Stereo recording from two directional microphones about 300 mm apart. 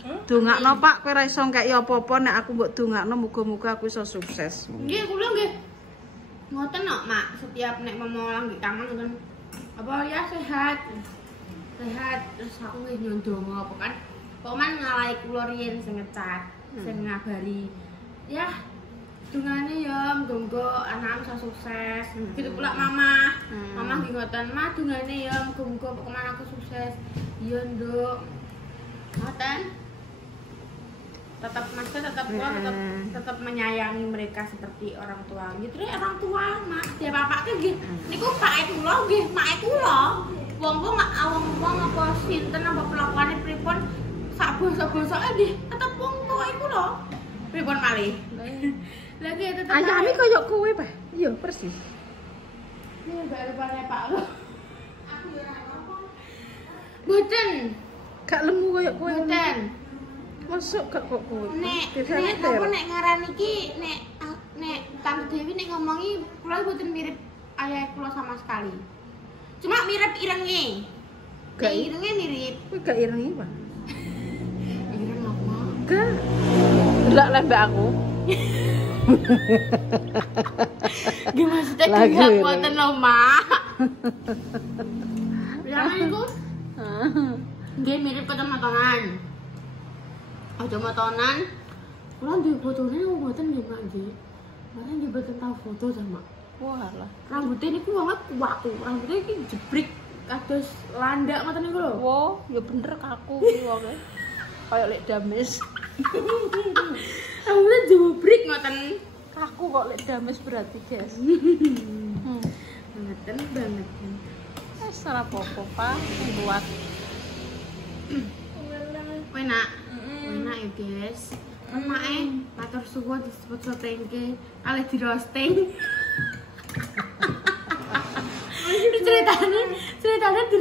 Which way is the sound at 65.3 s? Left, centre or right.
Centre.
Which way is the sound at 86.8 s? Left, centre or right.
Centre.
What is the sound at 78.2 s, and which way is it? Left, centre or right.
Music, centre.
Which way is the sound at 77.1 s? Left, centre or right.
Centre.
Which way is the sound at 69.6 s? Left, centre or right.
Centre.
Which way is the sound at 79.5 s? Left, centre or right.
Centre.